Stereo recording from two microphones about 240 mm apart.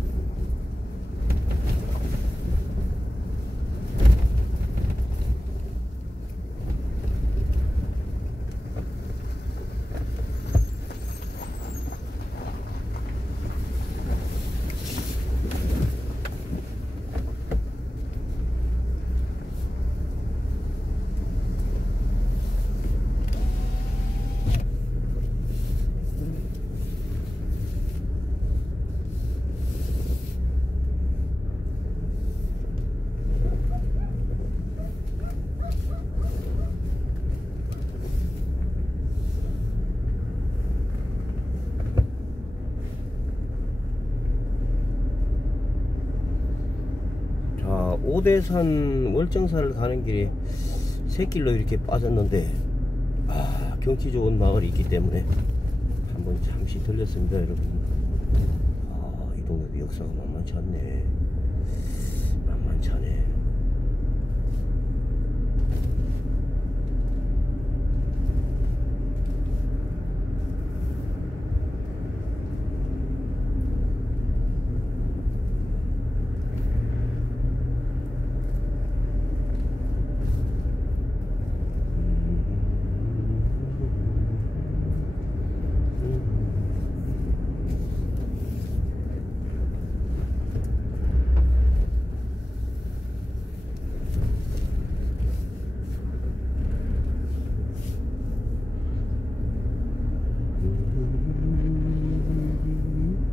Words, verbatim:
오대산 월정사를 가는 길에 새길로 이렇게 빠졌는데 아, 경치 좋은 마을이 있기 때문에 한번 잠시 들렸습니다. 여러분, 아, 이 동네도 역사가 만만치 않네. 만만치 않네.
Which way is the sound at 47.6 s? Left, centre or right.
Centre.